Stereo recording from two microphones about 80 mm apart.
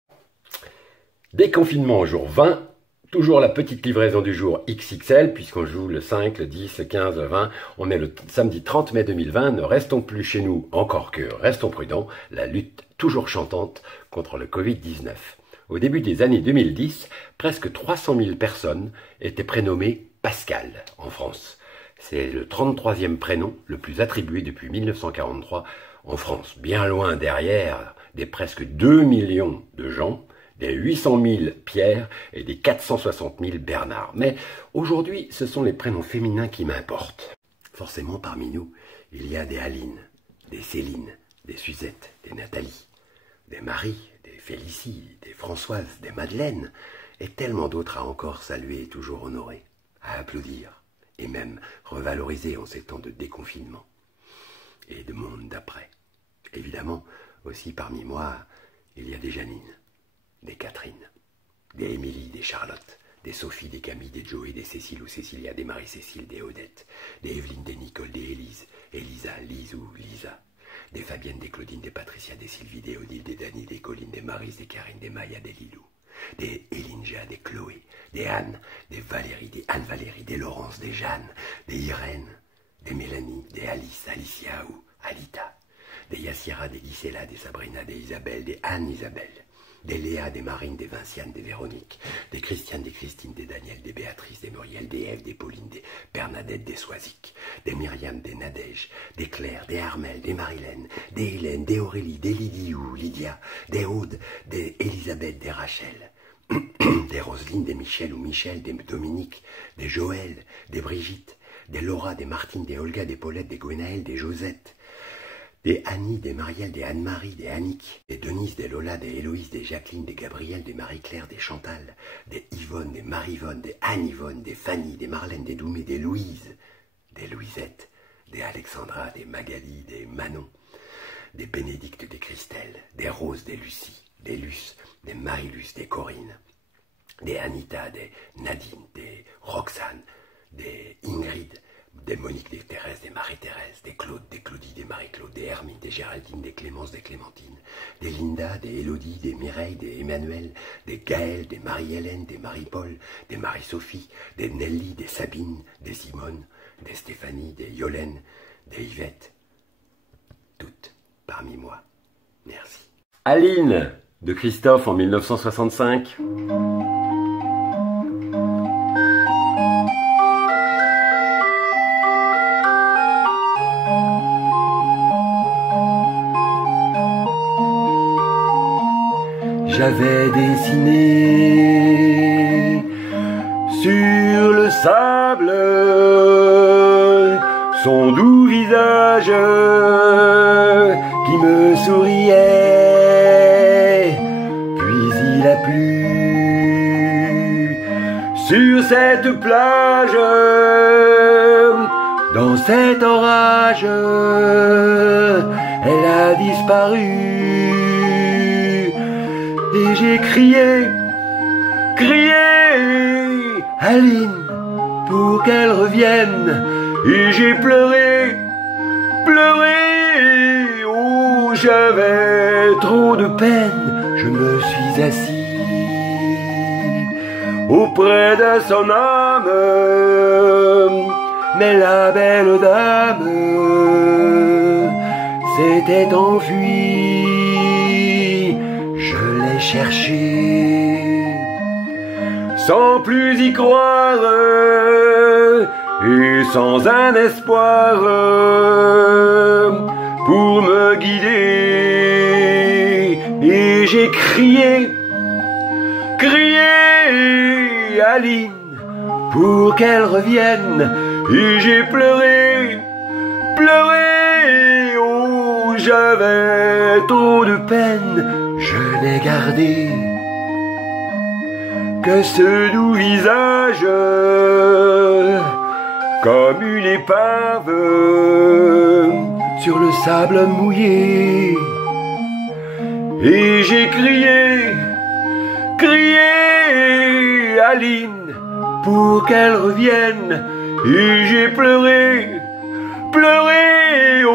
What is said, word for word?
Déconfinement jour vingt, toujours la petite livraison du jour X X L, puisqu'on joue le cinq, le dix, le quinze, le vingt. On est le samedi trente mai deux mille vingt, ne restons plus chez nous, encore que restons prudents, la lutte toujours chantante contre le Covid dix-neuf. Au début des années deux mille dix, presque trois cent mille personnes étaient prénommées Pascal en France. C'est le trente-troisième prénom le plus attribué depuis mille neuf cent quarante-trois en France, bien loin derrière des presque deux millions de gens, des huit cent mille Pierre et des quatre cent soixante mille Bernard. Mais aujourd'hui, ce sont les prénoms féminins qui m'importent. Forcément, parmi nous, il y a des Aline, des Céline, des Suzette, des Nathalie, des Marie, des Félicie, des Françoise, des Madeleine, et tellement d'autres à encore saluer et toujours honorer, à applaudir, et même revaloriser en ces temps de déconfinement et de monde d'après. Évidemment, aussi parmi moi, il y a des Janine, des Catherine, des Émilie, des Charlotte, des Sophie, des Camille, des Joey, des Cécile ou Cécilia, des Marie-Cécile, des Odette, des Evelyne, des Nicole, des Élise, Elisa, Lise ou Lisa, des Fabienne, des Claudine, des Patricia, des Sylvie, des Odile, des Dani, des Colline, des Marise, des Karine, des Maya, des Lilou, des Elinja, des Chloé, des Anne, des Valérie, des Anne-Valérie, des Laurence, des Jeanne, des Irène, des Mélanie, des Alice, Alicia ou Alita, des Yassira, des Gisela, des Sabrina, des Isabelle, des Anne-Isabelle, des Léa, des Marine, des Vinciane, des Véronique, des Christiane, des Christine, des Daniel, des Béatrice, des Muriel, des Ève, des Pauline, des Bernadette, des Soisic, des Myriam, des Nadège, des Claire, des Armel, des Marilène, des Hélène, des Aurélie, des Lydie ou Lydia, des Aude, des Elisabeth, des Rachel, des Roselyne, des Michel ou Michel, des Dominique, des Joël, des Brigitte, des Laura, des Martine, des Olga, des Paulette, des Gwenaël, des Josette, des Annie, des Marielle, des Anne-Marie, des Annick, des Denise, des Lola, des Héloïse, des Jacqueline, des Gabrielle, des Marie-Claire, des Chantal, des Yvonne, des Marie-Yvonne, des Anne-Yvonne, des Fanny, des Marlène, des Doumé, des Louise, des Louisette, des Alexandra, des Magali, des Manon, des Bénédicte, des Christelle, des Rose, des Lucie, des Luce, des Marie-Luce, des Corinne, des Anita, des Nadine, des Roxane, des Ingrid, des Monique, des Thérèse, des Marie-Thérèse, des Claude, des Claudie, des Marie-Claude, des Hermine, des Géraldine, des Clémence, des Clémentine, des Linda, des Élodie, des Mireille, des Emmanuel, des Gaël, des Marie-Hélène, des Marie-Paul, des Marie-Sophie, des Nelly, des Sabine, des Simone, des Stéphanie, des Yolène, des Yvette, toutes parmi moi. Merci. Aline, de Christophe en mille neuf cent soixante-cinq. J'avais dessiné sur le sable son doux visage qui me souriait, puis il a plu sur cette plage, dans cet orage, elle a disparu. Et j'ai crié, crié, Aline, pour qu'elle revienne. Et j'ai pleuré, pleuré, oh, j'avais trop de peine. Je me suis assis auprès de son âme, mais la belle dame s'était enfuie. Je l'ai cherché sans plus y croire et sans un espoir pour me guider. Et j'ai crié, crié, Aline, pour qu'elle revienne. Et j'ai pleuré, pleuré, oh, j'avais trop de peine. Je n'ai gardé que ce doux visage, comme une épave sur le sable mouillé. Et j'ai crié, crié, Aline, pour qu'elle revienne. Et j'ai pleuré, pleuré.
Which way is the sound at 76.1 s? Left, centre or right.
Right.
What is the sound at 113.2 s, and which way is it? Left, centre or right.
Speech, right.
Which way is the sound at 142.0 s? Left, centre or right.
Right.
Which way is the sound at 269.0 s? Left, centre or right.
Centre.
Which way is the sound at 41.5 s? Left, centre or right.
Right.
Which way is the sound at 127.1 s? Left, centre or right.
Right.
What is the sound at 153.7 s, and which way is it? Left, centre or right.
Speech, right.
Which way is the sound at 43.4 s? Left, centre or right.
Right.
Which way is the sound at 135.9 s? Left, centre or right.
Right.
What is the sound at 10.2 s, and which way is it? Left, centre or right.
Speech, right.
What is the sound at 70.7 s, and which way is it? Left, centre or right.
Speech, right.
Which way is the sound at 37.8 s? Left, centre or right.
Right.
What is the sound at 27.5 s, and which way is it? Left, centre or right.
Speech, centre.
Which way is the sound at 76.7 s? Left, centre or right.
Right.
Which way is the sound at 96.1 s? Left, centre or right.
Right.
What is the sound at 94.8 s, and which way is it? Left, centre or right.
Speech, right.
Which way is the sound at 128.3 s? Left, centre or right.
Right.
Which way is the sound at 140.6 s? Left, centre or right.
Right.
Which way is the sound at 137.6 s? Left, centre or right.
Right.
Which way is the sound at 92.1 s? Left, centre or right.
Right.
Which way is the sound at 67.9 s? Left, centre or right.
Right.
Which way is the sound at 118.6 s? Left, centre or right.
Right.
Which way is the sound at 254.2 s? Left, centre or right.
Centre.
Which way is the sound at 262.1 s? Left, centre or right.
Centre.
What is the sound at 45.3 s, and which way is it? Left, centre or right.
Speech, right.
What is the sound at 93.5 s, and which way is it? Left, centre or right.
A man's voice, right.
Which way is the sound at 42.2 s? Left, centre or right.
Right.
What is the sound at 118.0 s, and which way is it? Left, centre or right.
Speech, right.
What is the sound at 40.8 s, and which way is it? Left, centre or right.
Speech, right.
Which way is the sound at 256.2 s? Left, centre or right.
Centre.